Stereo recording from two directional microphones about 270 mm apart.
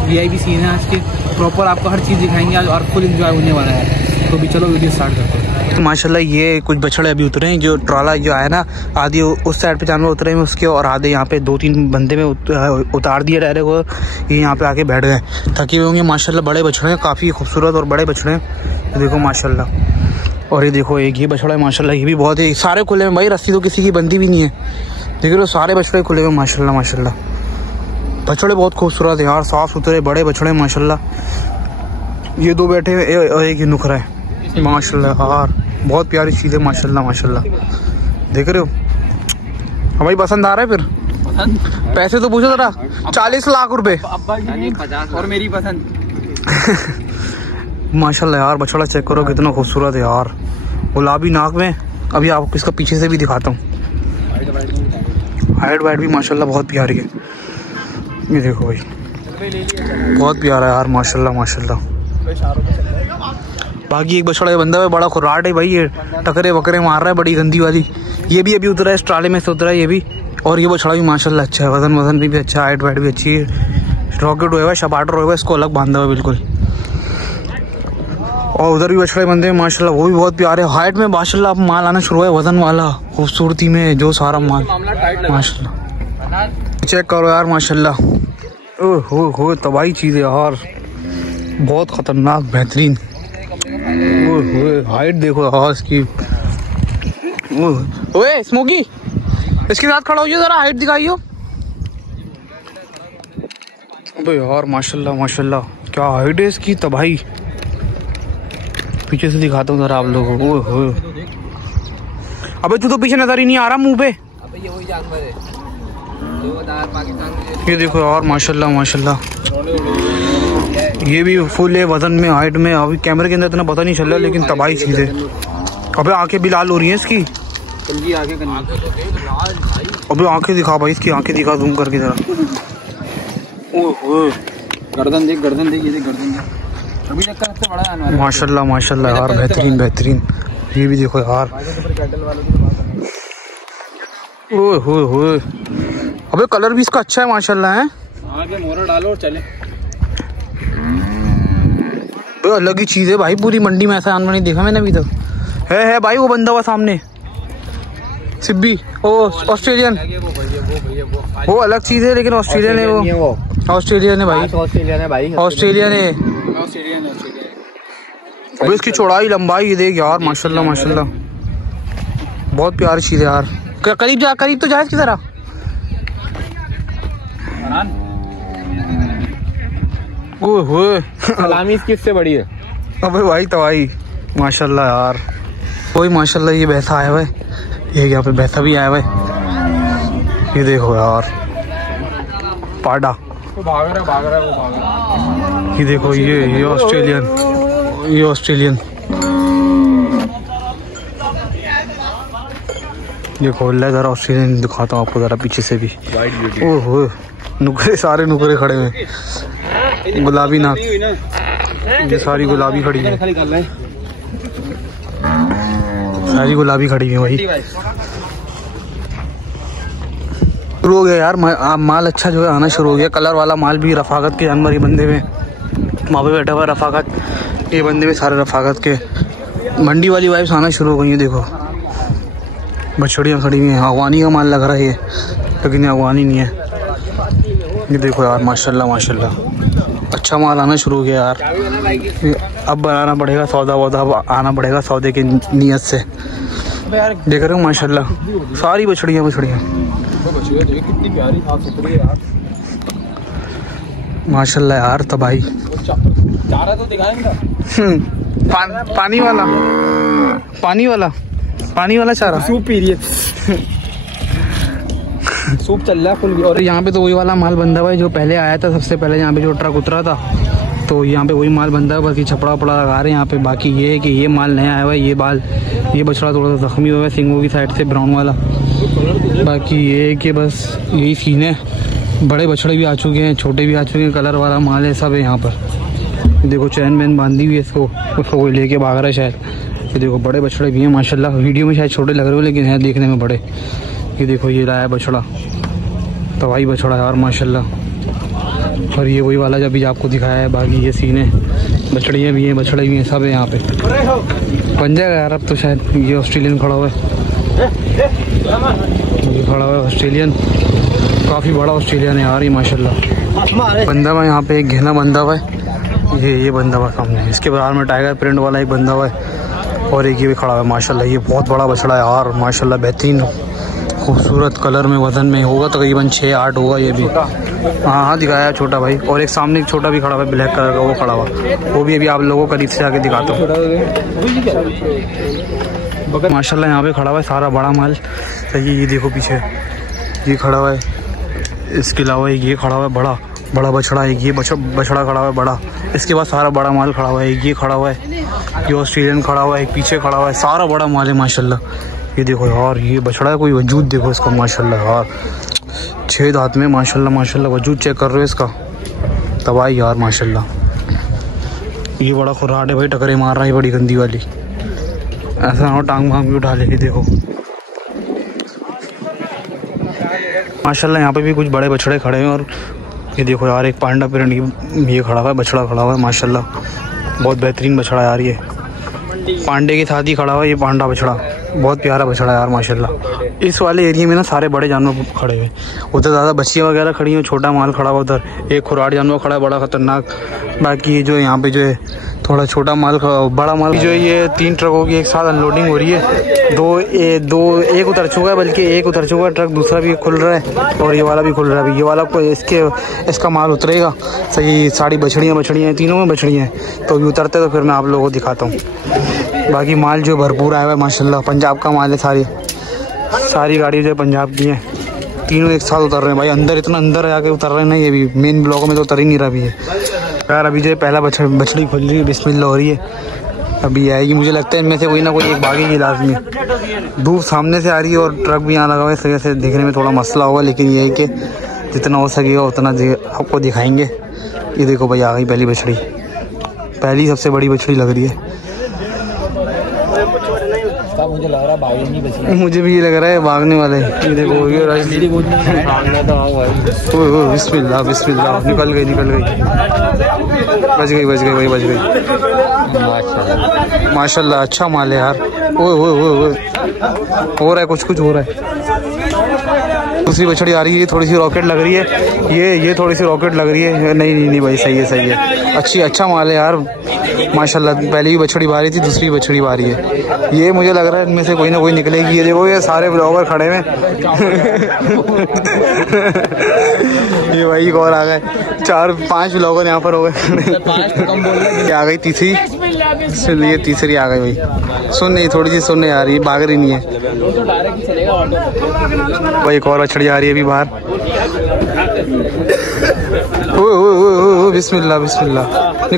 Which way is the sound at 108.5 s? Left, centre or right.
Right.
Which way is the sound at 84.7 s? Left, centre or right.
Right.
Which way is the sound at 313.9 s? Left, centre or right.
Centre.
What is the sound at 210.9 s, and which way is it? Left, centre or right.
Speech, right.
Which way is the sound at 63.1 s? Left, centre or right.
Right.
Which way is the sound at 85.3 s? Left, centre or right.
Centre.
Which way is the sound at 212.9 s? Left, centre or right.
Right.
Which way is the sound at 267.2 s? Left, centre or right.
Centre.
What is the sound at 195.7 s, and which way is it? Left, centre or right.
A man's voice, centre.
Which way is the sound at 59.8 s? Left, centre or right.
Right.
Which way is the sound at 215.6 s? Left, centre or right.
Right.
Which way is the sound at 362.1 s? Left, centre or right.
Right.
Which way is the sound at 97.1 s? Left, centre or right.
Right.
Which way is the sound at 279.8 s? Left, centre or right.
Centre.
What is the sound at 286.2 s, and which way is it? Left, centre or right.
Speech, centre.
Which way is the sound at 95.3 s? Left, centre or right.
Centre.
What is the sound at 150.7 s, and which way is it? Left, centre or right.
Cattle, right.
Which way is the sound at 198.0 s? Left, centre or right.
Centre.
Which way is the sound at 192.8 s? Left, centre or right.
Centre.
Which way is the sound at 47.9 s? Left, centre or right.
Centre.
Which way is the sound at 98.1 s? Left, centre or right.
Centre.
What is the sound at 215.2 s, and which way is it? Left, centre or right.
Livestock, right.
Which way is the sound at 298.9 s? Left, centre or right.
Centre.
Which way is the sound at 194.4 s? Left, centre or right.
Right.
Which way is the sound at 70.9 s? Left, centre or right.
Centre.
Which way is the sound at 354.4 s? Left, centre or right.
Centre.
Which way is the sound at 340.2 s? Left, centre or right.
Centre.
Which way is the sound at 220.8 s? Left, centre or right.
Centre.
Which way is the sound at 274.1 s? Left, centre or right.
Centre.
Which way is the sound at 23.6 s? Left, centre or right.
Centre.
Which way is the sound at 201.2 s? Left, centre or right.
Right.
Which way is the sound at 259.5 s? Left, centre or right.
Right.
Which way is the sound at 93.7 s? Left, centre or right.
Right.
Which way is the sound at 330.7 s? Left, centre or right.
Centre.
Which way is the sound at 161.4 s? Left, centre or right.
Centre.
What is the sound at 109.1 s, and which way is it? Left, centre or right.
A man's voice, centre.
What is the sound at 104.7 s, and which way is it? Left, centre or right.
Speech, centre.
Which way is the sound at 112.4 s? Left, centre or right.
Centre.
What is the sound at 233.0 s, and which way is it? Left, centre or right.
Speech, centre.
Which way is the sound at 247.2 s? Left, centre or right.
Centre.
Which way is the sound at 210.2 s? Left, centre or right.
Centre.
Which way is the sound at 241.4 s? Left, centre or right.
Right.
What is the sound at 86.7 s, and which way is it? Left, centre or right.
Speech, centre.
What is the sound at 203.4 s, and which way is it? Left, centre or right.
Speech, centre.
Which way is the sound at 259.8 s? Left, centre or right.
Right.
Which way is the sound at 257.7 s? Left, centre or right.
Centre.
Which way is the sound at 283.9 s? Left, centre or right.
Centre.